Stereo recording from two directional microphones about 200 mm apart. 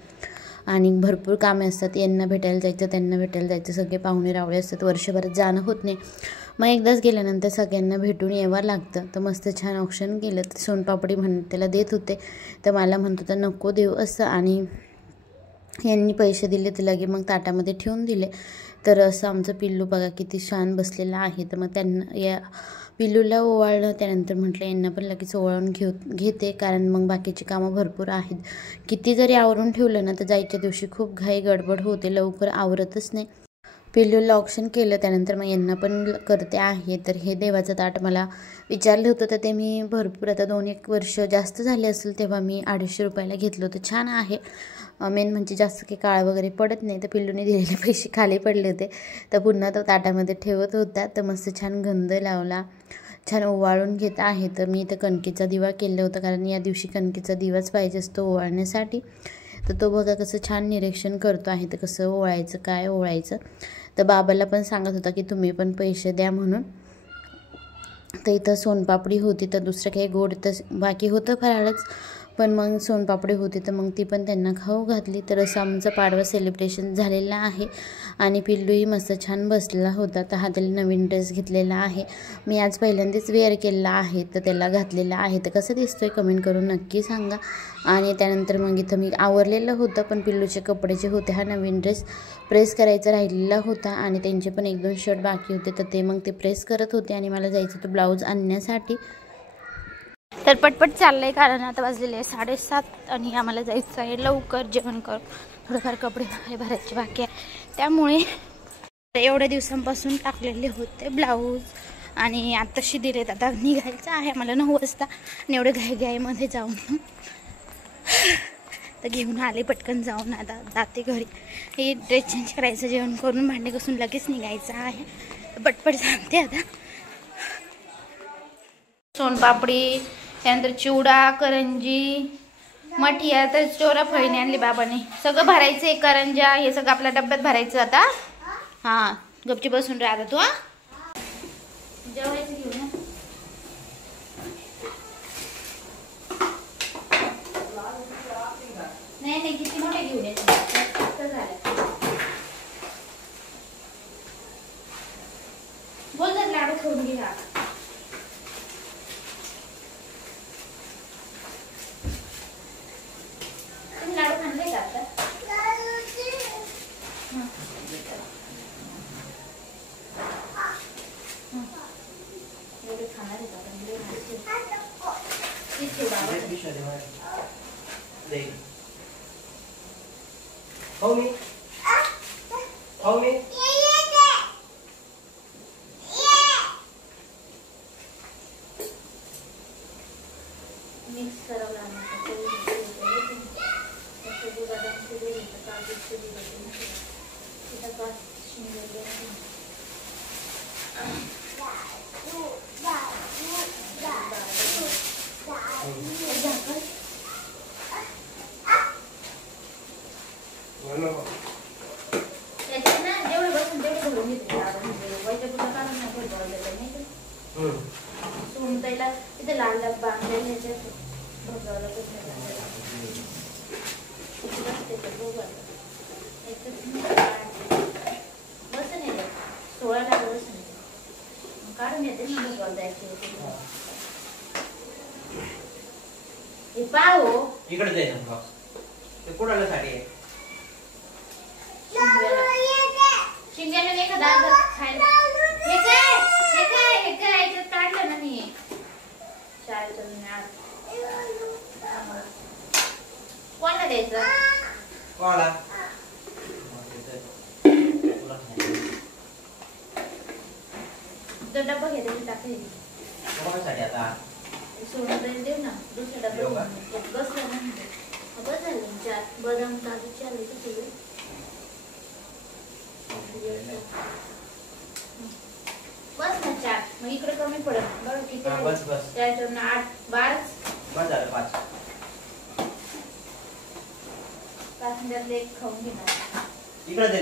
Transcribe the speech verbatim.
आणि भरपूर कामे असतात, यांना भेटायला जायचं त्यांना भेटायला जायचं, सगळे पाहुणे रावळे असतात, वर्षभरात जाणं होत नाही, मग एकदाच गेल्यानंतर सगळ्यांना भेटून यावं लागतं. तर मस्त छान औक्षण केलं. तर सोनपापडी म्हण त्याला देत होते, तर मला म्हणत होता नको देऊ असं, आणि यांनी पैसे दिले तर लगे मग ताटामध्ये ठेवून दिले. तर असं आमचं पिल्लू बघा किती छान बसलेलं आहे. तर मग त्यांना या पिल्लूला ओवाळलं, त्यानंतर म्हटलं यांना पण लगेच ओवाळून घेऊ घेते कारण मग बाकीची कामं भरपूर आहेत. किती जरी आवरून ठेवलं ना तर जायच्या दिवशी खूप घाई गडबड होते, लवकर आवरतच नाही. पिल्लूला ऑप्शन केलं, त्यानंतर मग यांना पण करते आहे. तर हे देवाचं ताट मला विचारलं होतं, तर ते मी भरपूर आता दोन एक वर्ष जास्त झाले असेल तेव्हा मी अडीचशे रुपयाला घेतलं होतं. छान आहे, मेन म्हणजे जास्त काही काळ वगैरे पडत नाही. तर पिल्लूने दिलेले पैसे खाली पडले होते, तर पुन्हा तो ताटामध्ये ठेवत होता. तर मस्त छान गंध लावला, छान ओवाळून घेत आहे. तर मी इथं कणकेचा दिवा केलं होतं, कारण या दिवशी कणकेचा दिवाच पाहिजे असतो ओवाळण्यासाठी. तर तो बघा कसं छान निरीक्षण करतो आहे, तर कसं ओवाळायचं काय ओवाळायचं. तर बाबाला पण सांगत होता की तुम्ही पण पैसे द्या म्हणून. तर इथं सोनपापडी होती, तर दुसरं काही गोड तर बाकी होतं फराळच, पण मग सोनपापडी होती तर मग ती पण त्यांना खाऊ घातली. तर असं आमचं पाडवा सेलिब्रेशन झालेलं आहे. आणि पिल्लूही मस्त छान बसलेला होता. तर हा त्याला नवीन ड्रेस घेतलेला आहे, मी आज पहिल्यांदाच वेअर केलेला आहे, तर त्याला घातलेला आहे. तर कसं दिसतोय कमेंट करून नक्की सांगा. आणि त्यानंतर मग इथं मी आवरलेलं होतं, पण पिल्लूचे कपडे जे होते हा नवीन ड्रेस प्रेस करायचा राहिलेला होता, आणि त्यांचे पण एक दोन शर्ट बाकी होते, तर ते मग ते प्रेस करत होते. आणि मला जायचं होतं ब्लाऊज आणण्यासाठी. तर पटपट चाललं आहे, कारण आता वाजलेले आहे साडेसात, आणि आम्हाला जायचं आहे लवकर जेवण करून. थोडंफार कपडे भरायचे बाकी आहे, त्यामुळे एवढ्या दिवसांपासून टाकलेले होते ब्लाऊज, आणि आत्ताशी दिलेत. आता निघायचं आहे आम्हाला नऊ वाजता, आणि एवढे घाई घाईमध्ये जाऊन तर घेऊन आले पटकन जाऊन. आता जाते घरी, हे ड्रेस चेंज करायचं, जेवण करून भांडे कसून लगेच निघायचं आहे. पटपट सांगते आता. सोनपापडी, त्यानंतर चिवडा, करंजी, मठिया, तर चोरा फळीने आणली बाबाने. सगळं भरायचं आहे, करंजा हे सगळं आपल्या डब्यात भरायचं आता. हां गपची बसून राहा तू. हां जेवायचं घेऊन नाही नाही किती मोठे घेऊन यायचे झालं. बोल जर लाडू खाऊन घ्या. लाडू खाल्ले का आता? एवढे खाणार आहे खाऊ मी खाऊ मी मिक्स करावं लागणार. जेवढे बसून तेवढे भरून घेते वैद्य पुढं काढून नाही सोनताईला तिथे लाल डब्बा आणलेले भरवलं बस नाही सोळा लाख बस नाही काढून येते ना भरवायला जायचे. हे पाहो इकडे जाय ना ते कोणाला साडी आहे शिंग्याला नाही का दाल खायला. हे काय हे काय हे काय याच्यात काढलं ना मी शाळेत कोणाला द्यायचं कोणाला तो डब्बा घेते टाकायची कोणासाठी आता सोडून देऊ ना दुसरा डब्बा बसला ना बस झालं चार बदाम काजू चालले तर सगळे बस ना चार मग इकडे कमी पडत बरं किती बस बस त्याच्यावर आठ बारा बस झालं पाच पाच मिनिटात एक खाऊन घेणार इकडे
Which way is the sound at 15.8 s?
15° left (ahead or behind).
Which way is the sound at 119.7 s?
10° right (ahead or behind).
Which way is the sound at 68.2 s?
15° left (ahead or behind).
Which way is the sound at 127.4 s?
10° right (ahead or behind).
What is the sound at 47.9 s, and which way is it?
A woman's voice, 15° left (ahead or behind).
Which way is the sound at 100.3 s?
5° right (ahead or behind).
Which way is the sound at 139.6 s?
Centre (ahead or behind).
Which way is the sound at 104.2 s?
10° left (ahead or behind).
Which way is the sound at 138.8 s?
15° right (ahead or behind).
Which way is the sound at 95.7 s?
25° left (ahead or behind).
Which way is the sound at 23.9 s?
25° left (ahead or behind).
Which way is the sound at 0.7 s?
25° left (ahead or behind).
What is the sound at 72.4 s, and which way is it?
A woman's voice, 20° left (ahead or behind).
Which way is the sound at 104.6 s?
10° right (ahead or behind).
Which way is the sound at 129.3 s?
Centre (ahead or behind).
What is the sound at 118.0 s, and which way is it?
Speech, 10° right (ahead or behind).